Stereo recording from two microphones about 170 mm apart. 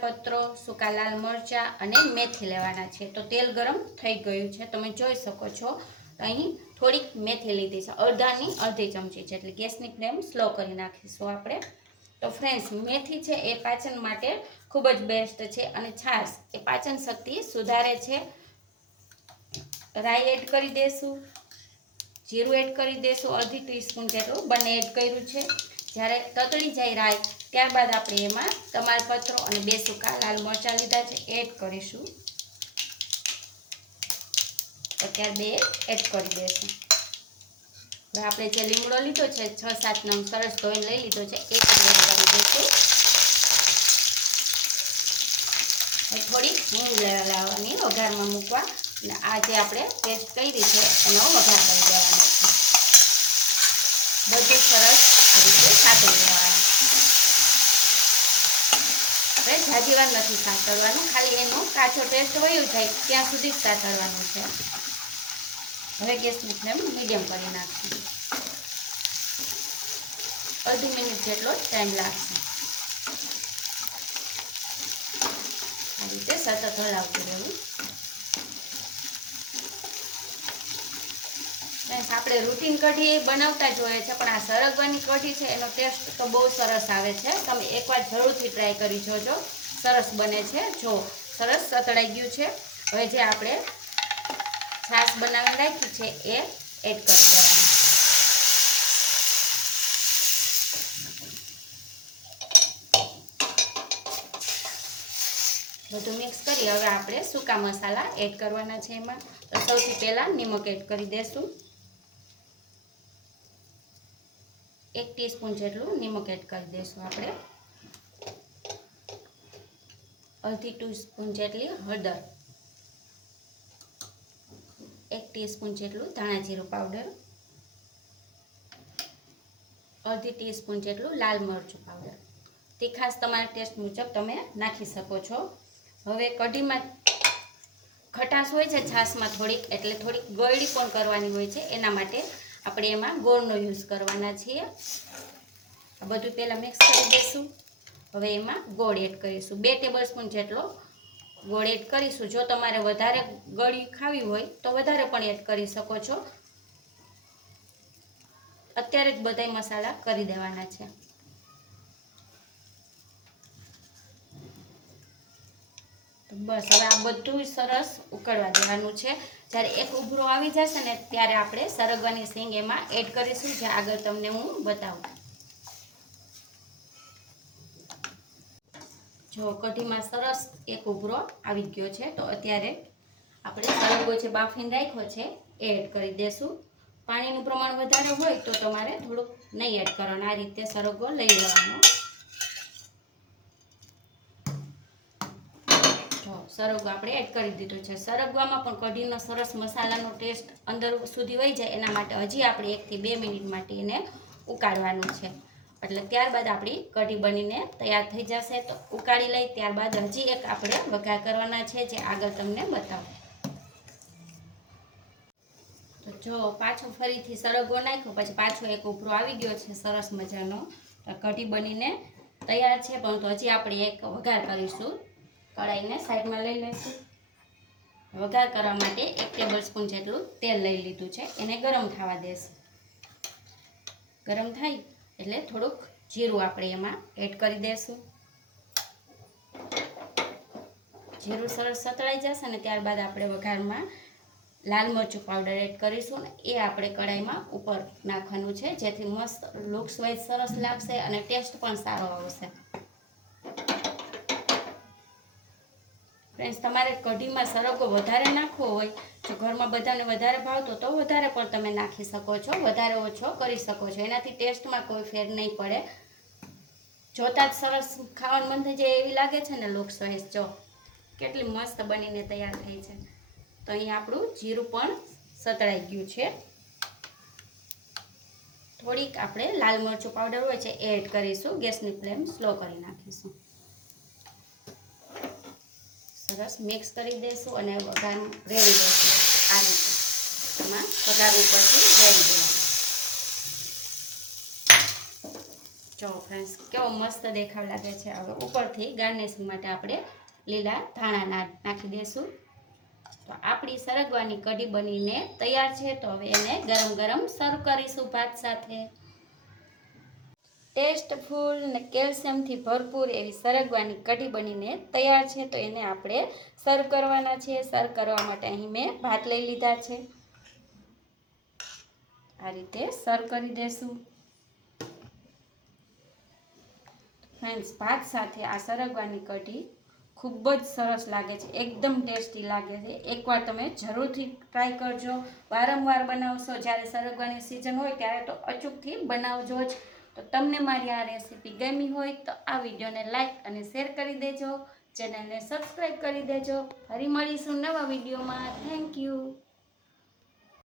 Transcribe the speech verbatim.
પત્રો, સૂકા લાલ મરચાં અને મેથી લેવાના છે। તો તેલ ગરમ થઈ ગયું છે, તમે જોઈ શકો છો। અહીં થોડીક મેથી લીધી છે, અડધાની અડધી ચમચી છે, એટલે ગેસની ફ્લેમ સ્લો કરી નાખીશું આપણે। તો ફ્રેન્ડ્સ, મેથી છે એ પાચન માટે ખૂબ જ બેસ્ટ છે અને છાશ એ પાચન શક્તિ સુધારે છે। રાઈ એડ કરી દેશું, જીરું એડ કરી દેશું, અડધી ટીસ્પૂન જેટલું બંને એડ કર્યું છે। જ્યારે તતડી જાય રાઈ ત્યારબાદ આપણે એમાં તમાલપત્રો અને બે સૂકા લાલ મરચાં લીધા છે એડ કરીશું। અત્યારે બે એડ કરી દઈશું। હવે આપણે જે લીમડો લીધો છે છ સાત નંગ સરસ ધોઈને લઈ લીધો છે એ પણ એડ કરી દઈશું। થોડી હિંગ લાવવાની વઘારમાં મૂકવા અને આ જે આપણે પેસ્ટ કરી છે એનો વઘાર કરી દેવાનો છે। બધું સરસ રીતે સાતળી લેવાનું। આપણે જાજી વાર નથી સાતળવાનું, ખાલી એનો કાચો ટેસ્ટ વયો જાય ત્યાં સુધી જ સાતળવાનું છે। હવે ગેસની ફ્લેમ મીડિયમ કરી નાખીશું। અડધી મિનિટ જેટલો ટાઈમ લાગશે। આ રીતે સતત હલાવતું રહેવું। આપણે રૂટીન કઢી બનાવતા જ હોઈએ છીએ, પણ આ સરગવાની કઢી છે એનો ટેસ્ટ તો બહુ સરસ આવે છે। તમે એકવાર જરૂરથી ટ્રાય કરી જોજો, સરસ બને છે। જો સરસ સતળાઈ ગયું છે, હવે જે આપણે છાશ બનાવી રાખી છે એ એડ કરી દેવાનું। બધું મિક્સ કરી હવે આપણે સૂકા મસાલા એડ કરવાના છે એમાં। તો સૌથી પહેલાં નિમક એડ કરી દેશું, એક ટીસ્પૂન જેટલું નિમક એડ કરી દઈશું આપણે। અડધી ટીસ્પૂન જેટલી હળદર, એક ટીસ્પૂન જેટલું ધાણા જીરું પાવડર, અડધી ટીસ્પૂન જેટલું લાલ મરચું પાવડર। તીખાશ તમારા ટેસ્ટ મુજબ તમે નાખી શકો છો। હવે કઢીમાં ખટાશ હોય છે છાશમાં થોડીક, એટલે થોડીક ગળડી પણ કરવાની હોય છે, એના માટે આપણે એમાં ગોળનો યુઝ કરવાના છીએ। આ બધું પહેલાં મિક્સ કરી દઈશું। હવે એમાં ગોળ એડ કરીશું, બે ટેબલ સ્પૂન જેટલો ગોળ એડ કરીશું। જો તમારે વધારે ગળી ખાવી હોય તો વધારે પણ એડ કરી શકો છો। અત્યારે જ બધાય મસાલા કરી દેવાના છે। બસ હવે આ બધું સરસ ઉકળવા દેવાનું છે। જ્યારે એક ઉભરો આવી જશે ને ત્યારે આપણે સરગવાની સિંગ એમાં એડ કરીશું, જે આગળ તમને હું બતાવું। જો કઢીમાં સરસ એક ઉભરો આવી ગયો છે, તો અત્યારે આપણે સરગવો જે બાફીને રાખ્યો છે એ એડ કરી દેશું। પાણીનું પ્રમાણ વધારે હોય તો તમારે થોડુંક નહીં એડ કરવાનું, આ રીતે સરગવો લઈ લેવાનો। જો સરગવો આપણે એડ કરી દીધો છે. સરગવામાં પણ કઢીનો સરસ મસાલાનો ટેસ્ટ અંદર સુધી વહી જાય એના માટે હજી આપણે એકથી બે મિનિટ માટે એને ઉકાળવાનું છે. એટલે ત્યારબાદ આપણી કઢી બનીને તૈયાર થઈ જશે. તો ઉકાળી લઈ ત્યારબાદ હજી એક આપણે વઘાર કરવાના છે જે આગળ તમને બતાવું. તો જો પાછો ફરીથી સરગવો નાખ્યો પછી પાછો એક ઉભરો આવી ગયો છે સરસ મજાનો. તો કઢી બનીને તૈયાર છે પરંતુ હજી આપણે એક વઘાર કરીશું. કઢાઈને સાઈડમાં લઈ લઈશું. વઘાર કરવા માટે એક ટેબલ સ્પૂન જેટલું તેલ લઈ લીધું છે. એને ગરમ થવા દેશું. ગરમ થાય એટલે થોડુંક જીરું આપણે એમાં એડ કરી દઈશું. જીરું સરસ સતળાઈ જશે ને ત્યારબાદ આપણે વઘારમાં લાલ મરચું પાવડર એડ કરીશું ને એ આપણે કઢાઈમાં ઉપર નાખવાનું છે જેથી મસ્ત લુક્સ વાઇઝ સરસ લાગશે અને ટેસ્ટ પણ સારો આવશે. ફ્રેન્ડ્સ, તમારે કઢીમાં સરગવો વધારે નાખવો હોય, જો ઘરમાં બધાને વધારે ભાવતો તો વધારે પણ તમે નાખી શકો છો, વધારે ઓછો કરી શકો છો. એનાથી ટેસ્ટમાં કોઈ ફેર નહીં પડે. જોતા જ સરસ ખાવાનું મન થઈ જાય એવી લાગે છે ને લુક્સ વાઇઝ. જો કેટલી મસ્ત બનીને તૈયાર થઈ છે. તો અહીં આપણું જીરું પણ સતળાઈ ગયું છે. થોડીક આપણે લાલ મરચું પાવડર હોય છે એડ કરીશું. ગેસની ફ્લેમ સ્લો કરી નાખીશું. સરસ મિક્સ કરી દઈશું અને વઘાર રેડી દઈશું. આ રીતે એમાં વઘાર ઉપરથી રેડી દેવાનું. જો ફ્રેન્ડ્સ, કેવો મસ્ત દેખાવ લાગે છે. હવે ઉપરથી ગાર્નિશિંગ માટે આપણે લીલા ધાણા નાખી દઈશું. તો આપણી સરગવાની કઢી બનીને તૈયાર છે. તો હવે એને ગરમ ગરમ સર્વ કરીશું ભાત સાથે. ટેસ્ટફુલ ને કેલ્શિયમથી ભરપૂર એવી સરગવાની કઢી બનીને તૈયાર છે. તો એને આપણે સર્વ કરવાના છે. સર્વ કરવા માટે અહીં મેં ભાત લઈ લીધા છે. આ રીતે સર્વ કરી દેશું. ફ્રેન્ડ્સ, ભાત સાથે આ સરગવાની કઢી ખૂબ જ સરસ લાગે છે. એકદમ ટેસ્ટી લાગે છે. એકવાર તમે જરૂરથી ટ્રાય કરજો. વારંવાર બનાવશો. જ્યારે સરગવાની સિઝન હોય ત્યારે તો અચૂકથી બનાવજો જ. તો તમને મારી આ રેસીપી ગમી હોય તો આ વિડીયોને લાઈક અને શેર કરી દેજો. ચેનલને સબસ્ક્રાઈબ કરી દેજો. ફરી મળીશું નવા વિડીયોમાં. Thank you.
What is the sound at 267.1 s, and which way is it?
A woman's voice, 50° right (ahead or behind).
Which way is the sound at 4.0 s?
60° right (ahead or behind).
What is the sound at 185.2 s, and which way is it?
A woman's voice, 40° right (ahead or behind).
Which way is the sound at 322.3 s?
25° right (ahead or behind).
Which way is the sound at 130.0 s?
60° right (ahead or behind).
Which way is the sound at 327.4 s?
25° right (ahead or behind).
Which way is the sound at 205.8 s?
50° right (ahead or behind).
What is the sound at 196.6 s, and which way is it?
A woman's voice, 40° right (ahead or behind).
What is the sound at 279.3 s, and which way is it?
Speech, 50° right (ahead or behind).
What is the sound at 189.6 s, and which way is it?
Speech, 40° right (ahead or behind).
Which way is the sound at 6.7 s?
45° right (ahead or behind).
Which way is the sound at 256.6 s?
50° right (ahead or behind).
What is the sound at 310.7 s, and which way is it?
A woman's voice, 30° right (ahead or behind).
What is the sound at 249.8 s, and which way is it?
A woman's voice, 50° right (ahead or behind).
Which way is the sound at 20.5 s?
50° right (ahead or behind).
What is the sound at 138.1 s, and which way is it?
A woman's voice, 55° right (ahead or behind).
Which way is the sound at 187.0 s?
40° right (ahead or behind).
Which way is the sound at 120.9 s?
55° right (ahead or behind).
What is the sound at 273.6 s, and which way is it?
A woman's voice, 60° right (ahead or behind).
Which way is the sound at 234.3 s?
45° right (ahead or behind).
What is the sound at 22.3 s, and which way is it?
A woman's voice, 55° right (ahead or behind).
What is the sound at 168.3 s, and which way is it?
A woman's voice, 55° right (ahead or behind).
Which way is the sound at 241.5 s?
45° right (ahead or behind).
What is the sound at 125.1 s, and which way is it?
A woman's voice, 60° right (ahead or behind).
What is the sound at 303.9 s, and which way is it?
A woman's voice, 40° right (ahead or behind).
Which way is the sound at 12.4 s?
55° right (ahead or behind).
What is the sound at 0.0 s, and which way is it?
A woman's voice, 65° right (ahead or behind).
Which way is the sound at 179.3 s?
50° right (ahead or behind).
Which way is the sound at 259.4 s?
55° right (ahead or behind).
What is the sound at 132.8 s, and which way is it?
A woman's voice, 55° right (ahead or behind).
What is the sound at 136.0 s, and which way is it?
A woman's voice, 50° right (ahead or behind).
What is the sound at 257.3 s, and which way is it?
Speech, 50° right (ahead or behind).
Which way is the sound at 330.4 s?
25° right (ahead or behind).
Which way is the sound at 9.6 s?
55° right (ahead or behind).